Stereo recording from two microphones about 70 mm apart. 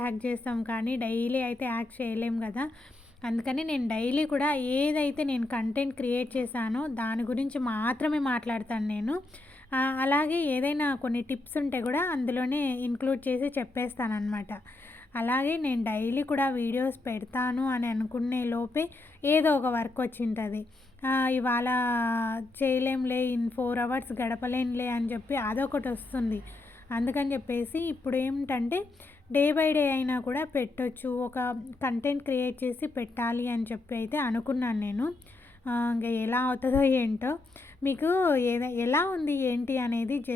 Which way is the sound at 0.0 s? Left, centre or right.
Left.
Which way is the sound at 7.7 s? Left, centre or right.
Left.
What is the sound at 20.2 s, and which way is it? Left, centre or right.
Speech, left.